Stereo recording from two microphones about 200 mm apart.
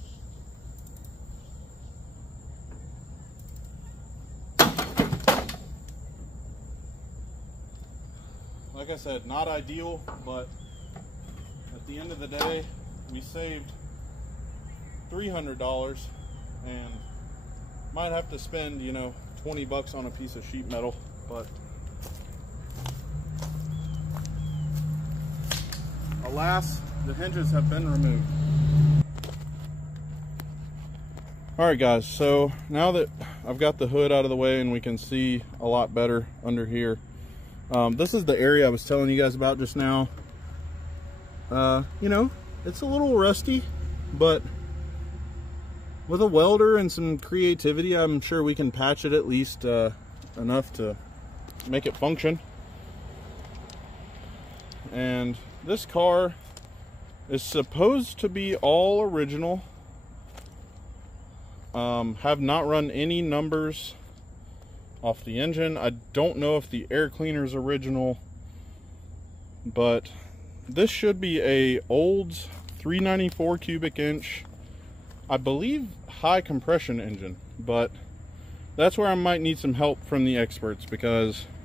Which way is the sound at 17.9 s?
25° left (ahead or behind).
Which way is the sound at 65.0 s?
5° left (ahead or behind).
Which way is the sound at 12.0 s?
20° left (ahead or behind).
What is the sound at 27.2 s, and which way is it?
Speech, 15° right (ahead or behind).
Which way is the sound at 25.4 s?
15° right (ahead or behind).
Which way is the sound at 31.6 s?
5° left (ahead or behind).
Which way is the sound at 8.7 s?
20° left (ahead or behind).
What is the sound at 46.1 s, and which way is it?
Speech, 15° left (ahead or behind).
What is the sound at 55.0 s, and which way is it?
Speech, 5° left (ahead or behind).